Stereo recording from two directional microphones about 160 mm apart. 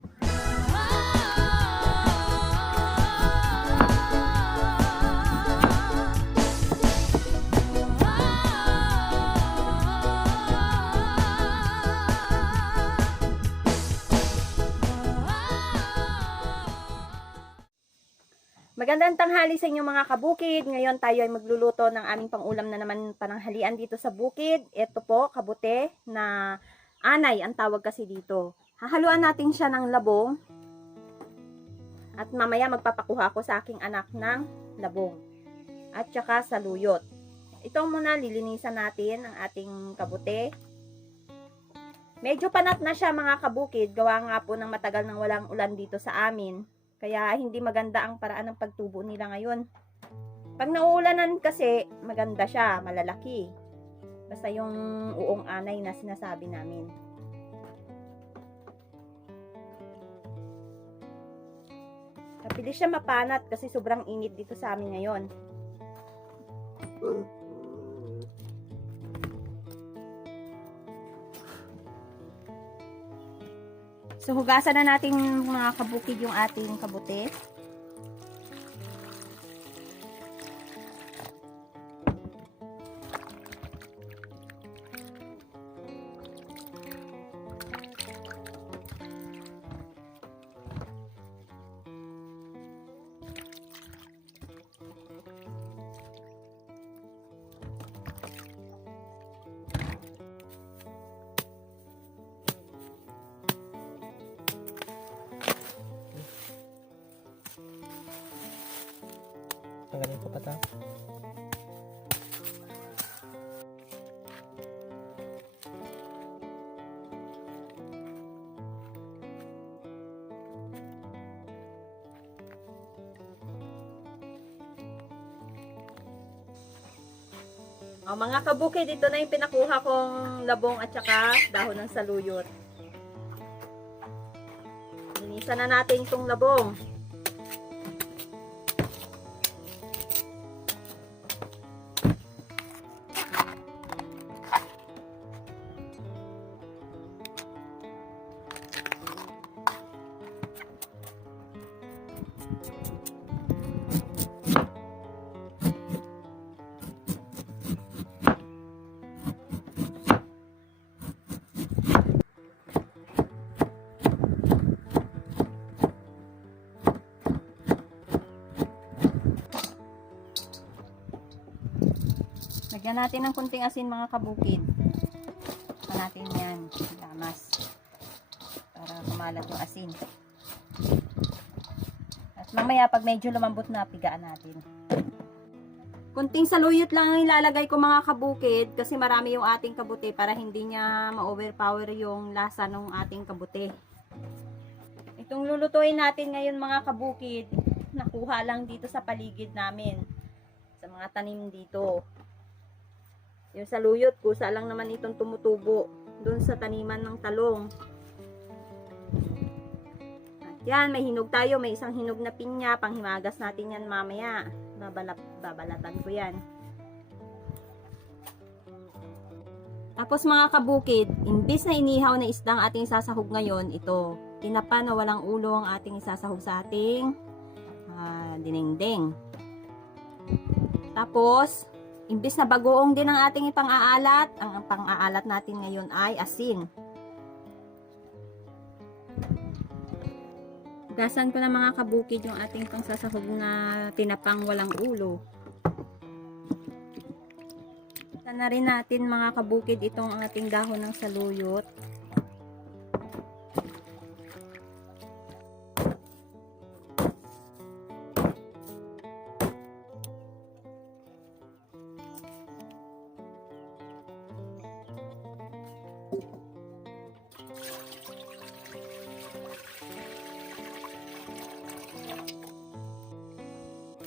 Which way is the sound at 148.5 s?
20° left (ahead or behind).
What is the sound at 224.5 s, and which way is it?
A woman's voice, 30° left (ahead or behind).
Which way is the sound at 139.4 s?
5° left (ahead or behind).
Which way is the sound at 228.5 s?
30° left (ahead or behind).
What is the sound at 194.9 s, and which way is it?
Speech, 5° left (ahead or behind).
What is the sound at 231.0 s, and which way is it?
A woman's voice, 30° left (ahead or behind).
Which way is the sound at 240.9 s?
90° left.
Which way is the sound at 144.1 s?
25° left (ahead or behind).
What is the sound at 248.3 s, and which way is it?
A woman's voice, 90° left.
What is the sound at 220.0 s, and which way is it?
A woman's voice, 35° left (ahead or behind).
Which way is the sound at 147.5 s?
Centre (ahead or behind).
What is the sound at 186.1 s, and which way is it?
Speech, 25° left (ahead or behind).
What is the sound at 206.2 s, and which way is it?
Speech, 5° left (ahead or behind).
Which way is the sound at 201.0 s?
5° left (ahead or behind).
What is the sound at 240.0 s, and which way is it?
Music, centre (ahead or behind).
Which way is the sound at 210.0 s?
5° left (ahead or behind).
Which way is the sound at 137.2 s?
Centre (ahead or behind).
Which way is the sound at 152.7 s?
Centre (ahead or behind).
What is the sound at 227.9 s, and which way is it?
Music, 35° left (ahead or behind).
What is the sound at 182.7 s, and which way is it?
A woman's voice, 10° left (ahead or behind).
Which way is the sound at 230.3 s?
Centre (ahead or behind).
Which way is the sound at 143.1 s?
15° left (ahead or behind).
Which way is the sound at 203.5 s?
5° left (ahead or behind).